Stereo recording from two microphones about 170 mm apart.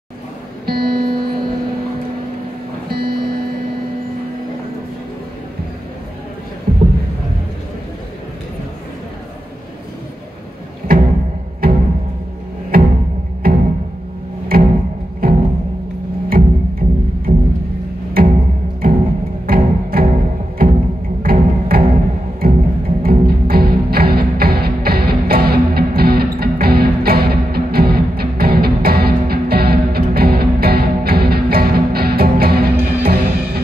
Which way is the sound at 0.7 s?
60° right (ahead or behind).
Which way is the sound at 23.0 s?
65° right (ahead or behind).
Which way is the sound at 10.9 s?
60° right (ahead or behind).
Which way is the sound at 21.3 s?
65° right (ahead or behind).